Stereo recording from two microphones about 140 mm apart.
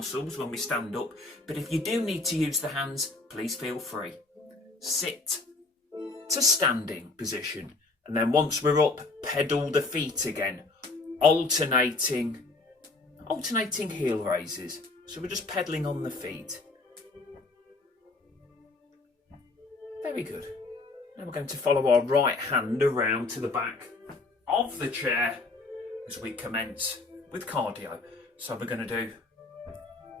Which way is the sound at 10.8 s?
30° right (ahead or behind).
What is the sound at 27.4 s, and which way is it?
Speech, 10° right (ahead or behind).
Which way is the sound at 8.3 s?
30° right (ahead or behind).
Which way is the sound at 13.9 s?
30° right (ahead or behind).